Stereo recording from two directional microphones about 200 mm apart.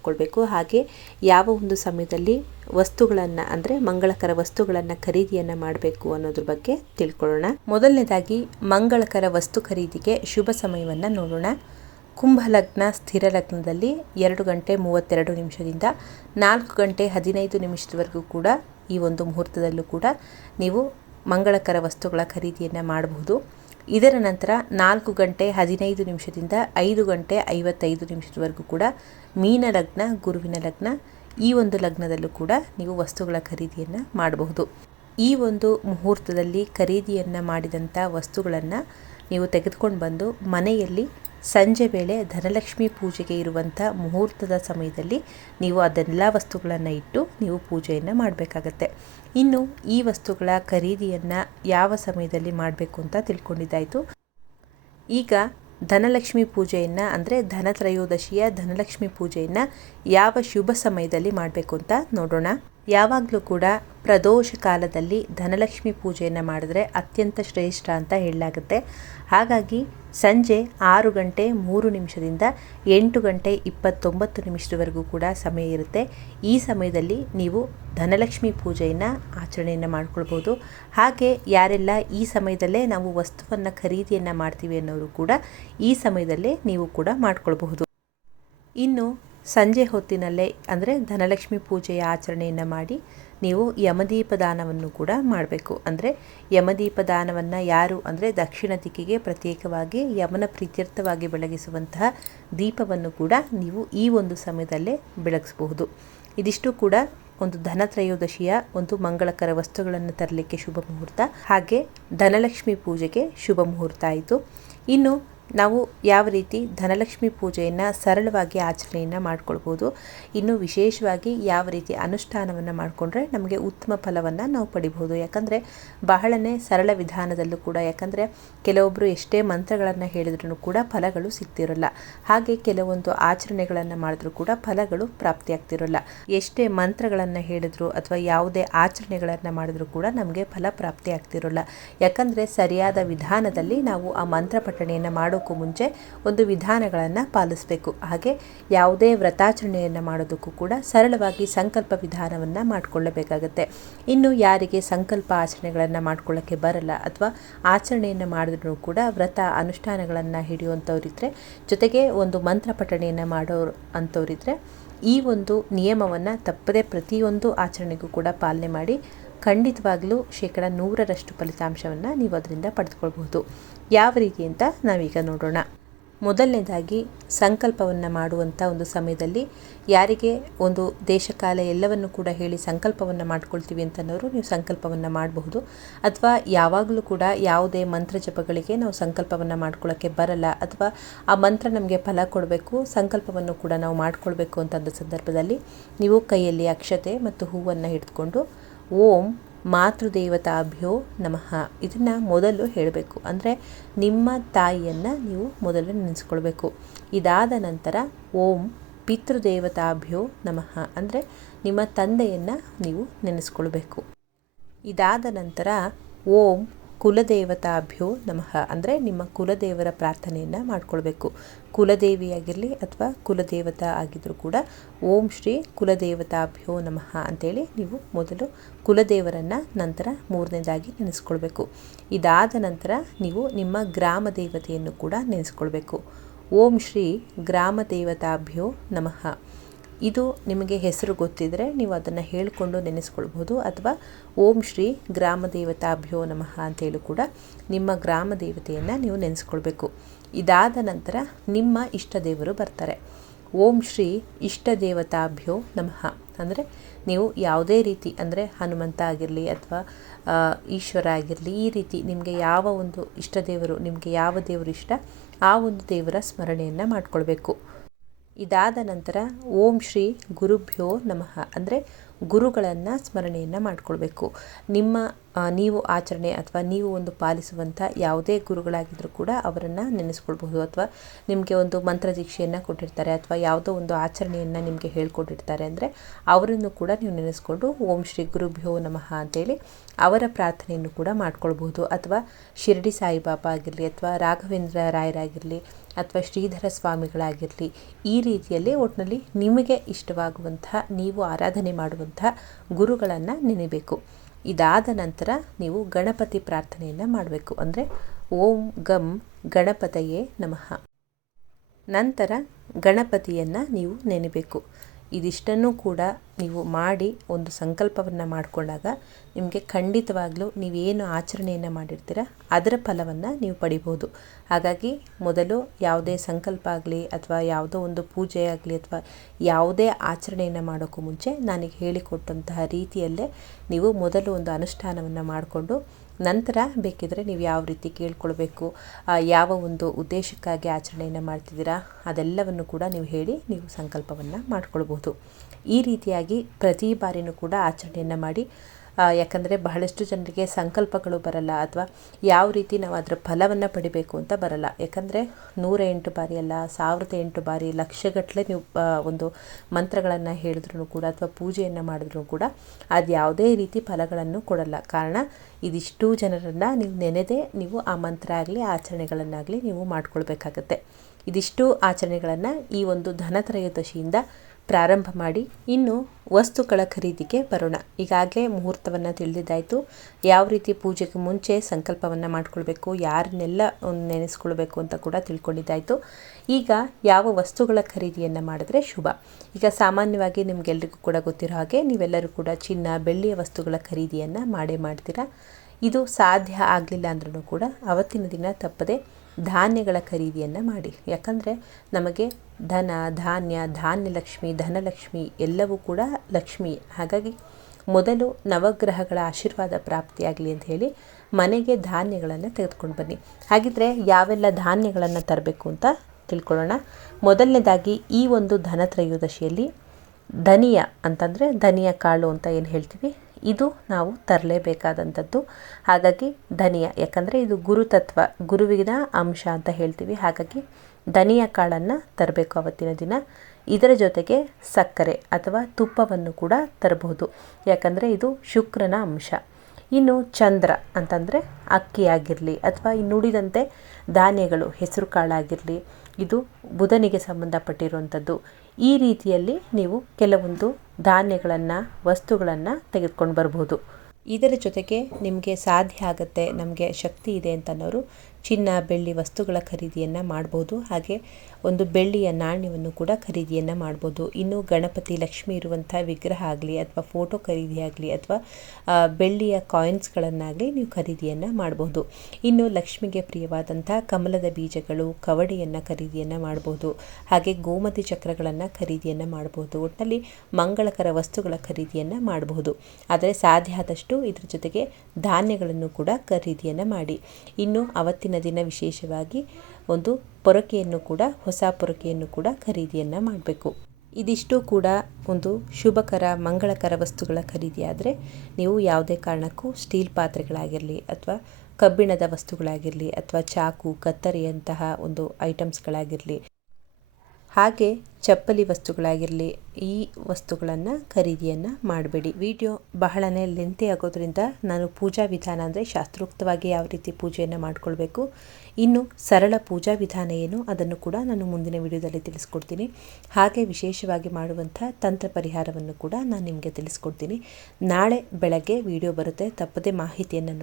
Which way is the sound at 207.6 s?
5° left (ahead or behind).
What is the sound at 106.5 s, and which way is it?
A woman's voice, 5° left (ahead or behind).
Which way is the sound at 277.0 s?
Centre (ahead or behind).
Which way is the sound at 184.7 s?
5° left (ahead or behind).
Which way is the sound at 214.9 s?
5° right (ahead or behind).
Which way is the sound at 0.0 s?
Centre (ahead or behind).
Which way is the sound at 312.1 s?
Centre (ahead or behind).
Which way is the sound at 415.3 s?
5° right (ahead or behind).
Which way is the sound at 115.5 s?
Centre (ahead or behind).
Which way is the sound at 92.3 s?
Centre (ahead or behind).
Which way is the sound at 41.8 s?
5° left (ahead or behind).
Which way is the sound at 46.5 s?
5° left (ahead or behind).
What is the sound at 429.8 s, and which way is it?
A woman's voice, 30° left (ahead or behind).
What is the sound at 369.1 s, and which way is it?
A woman's voice, 10° left (ahead or behind).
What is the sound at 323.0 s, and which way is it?
A woman's voice, 5° left (ahead or behind).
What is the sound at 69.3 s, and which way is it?
A woman's voice, centre (ahead or behind).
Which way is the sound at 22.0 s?
Centre (ahead or behind).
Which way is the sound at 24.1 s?
5° left (ahead or behind).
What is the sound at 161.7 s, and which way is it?
A woman's voice, 10° left (ahead or behind).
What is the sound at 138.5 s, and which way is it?
A woman's voice, centre (ahead or behind).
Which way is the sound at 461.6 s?
10° left (ahead or behind).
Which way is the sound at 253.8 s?
5° left (ahead or behind).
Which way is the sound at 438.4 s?
10° left (ahead or behind).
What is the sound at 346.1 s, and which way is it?
A woman's voice, 5° left (ahead or behind).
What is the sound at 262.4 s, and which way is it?
A woman's voice, 5° left (ahead or behind).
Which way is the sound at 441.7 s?
5° left (ahead or behind).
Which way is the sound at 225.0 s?
Centre (ahead or behind).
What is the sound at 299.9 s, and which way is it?
A woman's voice, 10° left (ahead or behind).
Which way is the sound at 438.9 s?
25° left (ahead or behind).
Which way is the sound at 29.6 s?
20° left (ahead or behind).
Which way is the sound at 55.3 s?
Centre (ahead or behind).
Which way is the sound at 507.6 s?
5° right (ahead or behind).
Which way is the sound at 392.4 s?
5° left (ahead or behind).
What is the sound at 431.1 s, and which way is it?
Speech, 5° left (ahead or behind).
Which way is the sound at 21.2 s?
10° left (ahead or behind).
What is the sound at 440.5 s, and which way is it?
A woman's voice, 15° left (ahead or behind).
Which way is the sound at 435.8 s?
10° left (ahead or behind).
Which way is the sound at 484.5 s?
10° left (ahead or behind).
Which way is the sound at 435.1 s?
20° left (ahead or behind).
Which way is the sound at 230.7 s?
Centre (ahead or behind).